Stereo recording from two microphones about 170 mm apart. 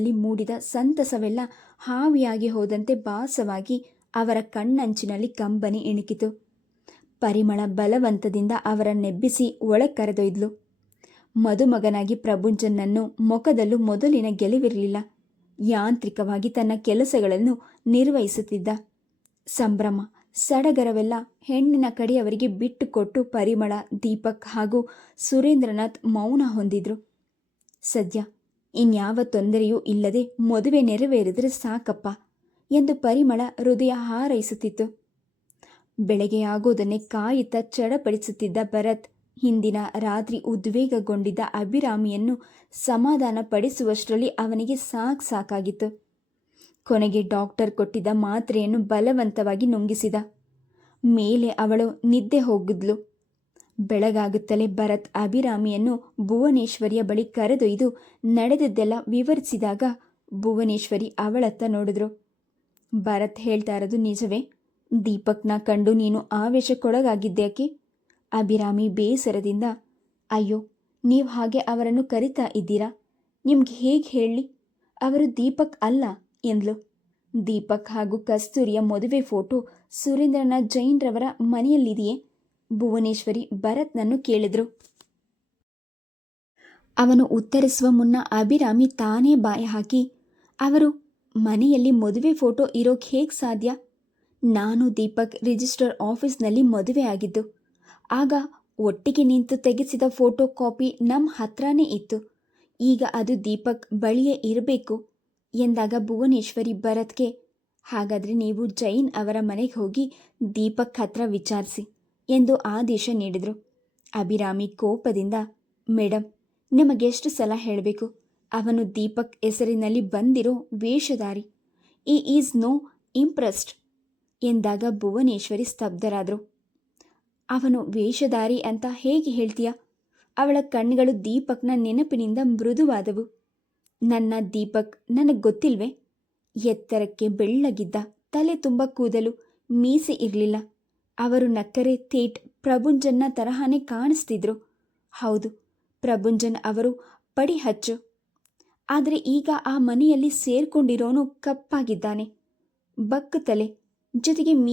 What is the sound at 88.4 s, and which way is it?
Speech, centre (ahead or behind).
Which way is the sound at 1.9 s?
5° left (ahead or behind).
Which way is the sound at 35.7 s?
5° left (ahead or behind).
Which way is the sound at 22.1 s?
10° left (ahead or behind).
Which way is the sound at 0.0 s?
15° left (ahead or behind).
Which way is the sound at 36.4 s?
15° left (ahead or behind).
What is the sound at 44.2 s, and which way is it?
A woman's voice, 5° left (ahead or behind).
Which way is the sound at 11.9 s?
15° left (ahead or behind).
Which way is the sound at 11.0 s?
10° left (ahead or behind).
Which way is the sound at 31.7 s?
20° left (ahead or behind).